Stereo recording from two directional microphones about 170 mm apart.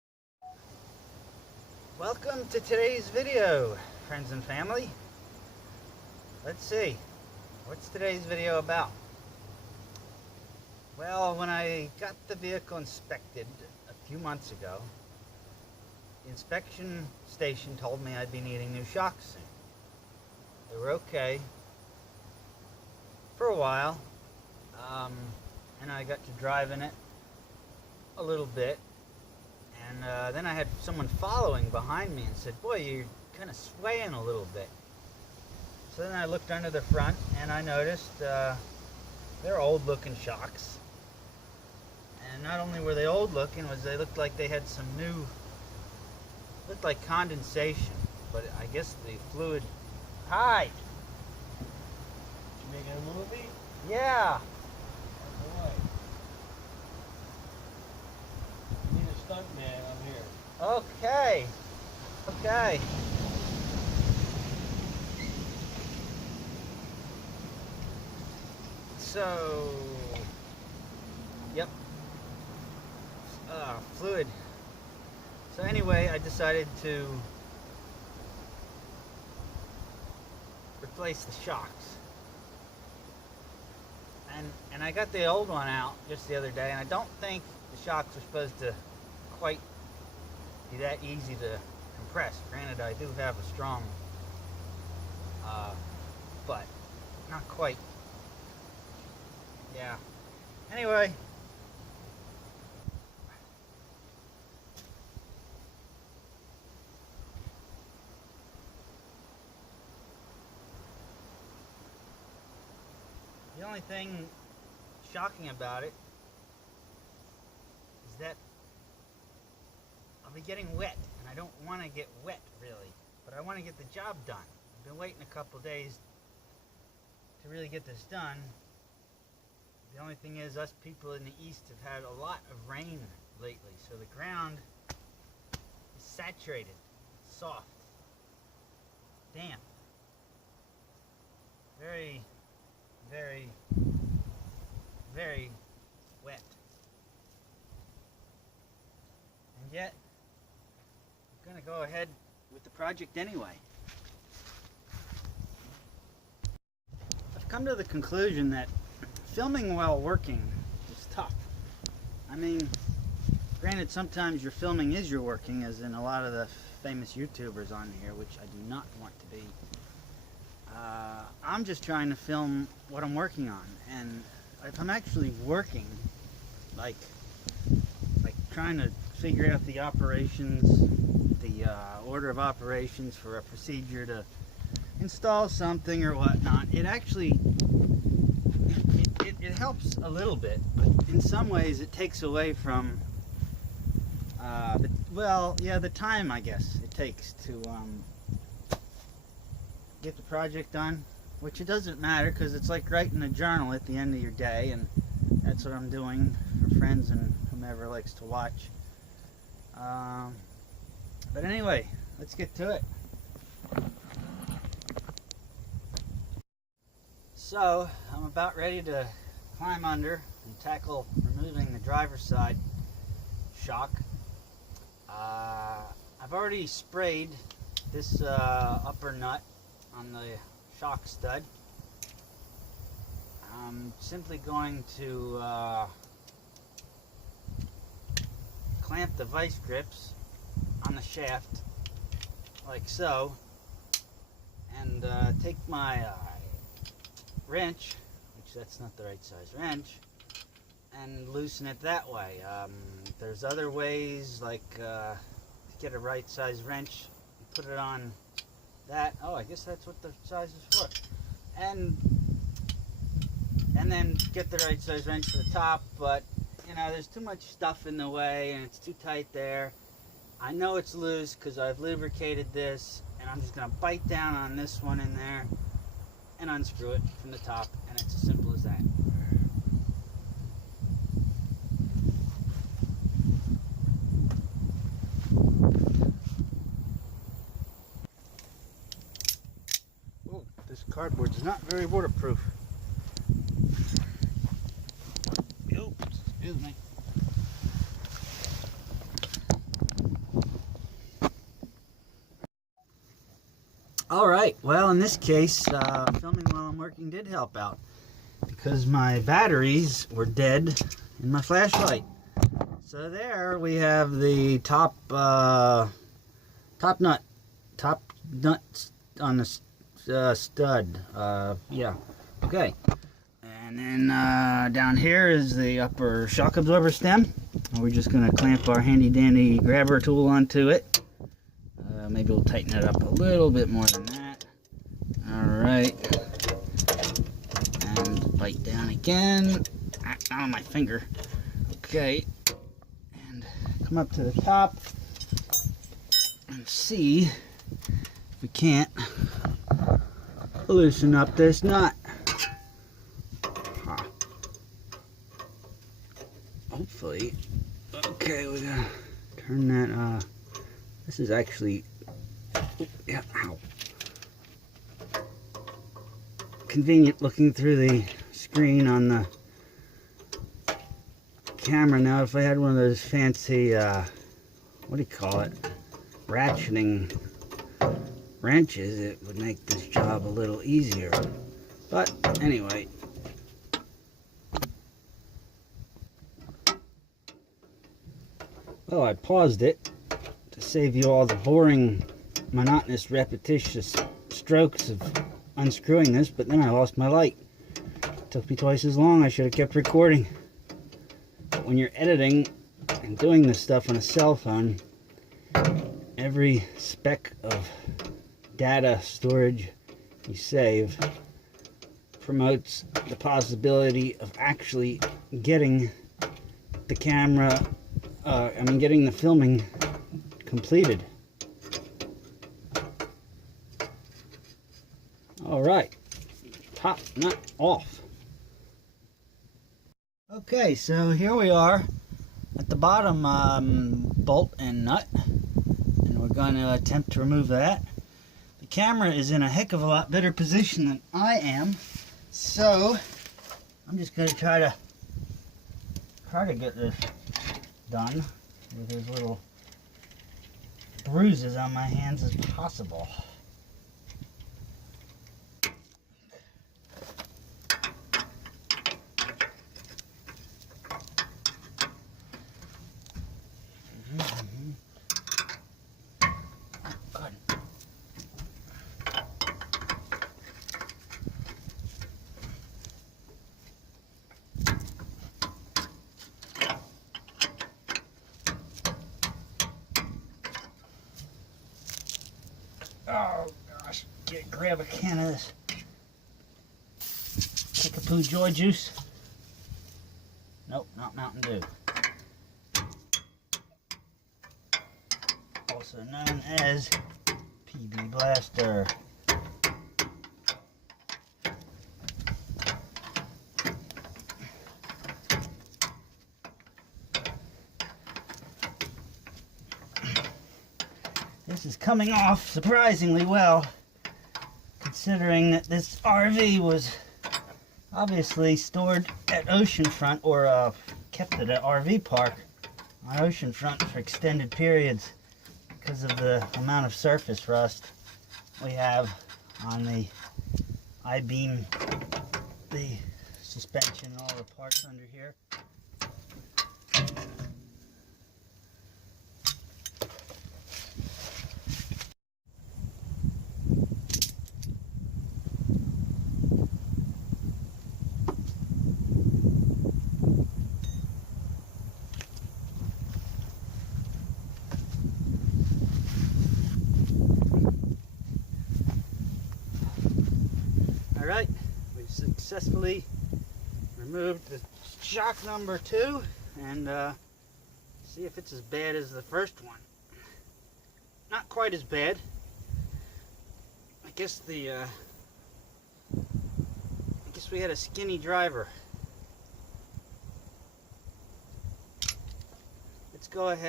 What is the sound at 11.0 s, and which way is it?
Speech, 5° left (ahead or behind).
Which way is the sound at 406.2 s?
25° left (ahead or behind).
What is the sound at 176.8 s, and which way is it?
Speech, 10° right (ahead or behind).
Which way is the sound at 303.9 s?
15° right (ahead or behind).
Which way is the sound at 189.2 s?
Centre (ahead or behind).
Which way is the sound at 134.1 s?
5° left (ahead or behind).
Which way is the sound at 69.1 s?
5° left (ahead or behind).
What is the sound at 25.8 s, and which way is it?
Speech, 5° left (ahead or behind).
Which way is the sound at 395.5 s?
25° left (ahead or behind).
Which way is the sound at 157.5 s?
10° right (ahead or behind).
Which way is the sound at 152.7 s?
5° left (ahead or behind).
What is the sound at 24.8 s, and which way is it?
Vehicle, 5° left (ahead or behind).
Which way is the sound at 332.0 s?
Centre (ahead or behind).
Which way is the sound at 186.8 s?
Centre (ahead or behind).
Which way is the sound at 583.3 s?
15° right (ahead or behind).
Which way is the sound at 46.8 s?
5° left (ahead or behind).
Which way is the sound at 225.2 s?
20° right (ahead or behind).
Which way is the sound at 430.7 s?
40° right (ahead or behind).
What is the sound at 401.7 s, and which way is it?
Speech, 25° left (ahead or behind).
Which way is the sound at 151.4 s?
5° left (ahead or behind).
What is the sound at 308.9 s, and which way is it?
Speech, 5° left (ahead or behind).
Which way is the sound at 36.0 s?
5° left (ahead or behind).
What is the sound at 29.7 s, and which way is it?
Speech, 5° left (ahead or behind).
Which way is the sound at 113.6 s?
5° left (ahead or behind).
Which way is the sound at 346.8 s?
15° left (ahead or behind).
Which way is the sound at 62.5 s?
5° left (ahead or behind).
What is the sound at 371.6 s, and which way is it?
Speech, 10° left (ahead or behind).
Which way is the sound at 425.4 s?
25° left (ahead or behind).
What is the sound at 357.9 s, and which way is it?
Speech, 10° left (ahead or behind).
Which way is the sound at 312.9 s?
10° right (ahead or behind).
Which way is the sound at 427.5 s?
25° left (ahead or behind).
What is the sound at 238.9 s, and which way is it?
Speech, 20° right (ahead or behind).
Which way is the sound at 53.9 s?
5° left (ahead or behind).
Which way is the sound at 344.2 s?
25° left (ahead or behind).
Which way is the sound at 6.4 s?
5° left (ahead or behind).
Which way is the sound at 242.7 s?
20° right (ahead or behind).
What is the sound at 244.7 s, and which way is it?
Speech, 20° right (ahead or behind).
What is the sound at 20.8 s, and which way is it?
Speech, centre (ahead or behind).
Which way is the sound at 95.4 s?
5° left (ahead or behind).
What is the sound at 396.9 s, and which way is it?
Speech, 30° left (ahead or behind).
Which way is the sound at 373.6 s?
10° left (ahead or behind).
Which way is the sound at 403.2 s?
25° left (ahead or behind).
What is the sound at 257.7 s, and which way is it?
Speech, 20° right (ahead or behind).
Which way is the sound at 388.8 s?
25° left (ahead or behind).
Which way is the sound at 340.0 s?
Centre (ahead or behind).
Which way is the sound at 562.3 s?
10° right (ahead or behind).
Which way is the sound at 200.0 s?
15° right (ahead or behind).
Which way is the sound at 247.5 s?
20° right (ahead or behind).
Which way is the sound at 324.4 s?
15° left (ahead or behind).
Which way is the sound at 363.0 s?
10° left (ahead or behind).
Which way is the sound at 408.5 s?
25° left (ahead or behind).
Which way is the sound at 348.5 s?
5° left (ahead or behind).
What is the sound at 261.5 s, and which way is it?
Speech, 20° right (ahead or behind).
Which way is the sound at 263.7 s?
20° right (ahead or behind).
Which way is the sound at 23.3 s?
Centre (ahead or behind).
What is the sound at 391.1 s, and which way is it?
Speech, 25° left (ahead or behind).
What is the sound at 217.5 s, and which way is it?
Speech, 20° right (ahead or behind).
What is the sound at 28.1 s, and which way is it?
Speech, 5° left (ahead or behind).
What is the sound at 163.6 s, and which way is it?
Speech, 10° right (ahead or behind).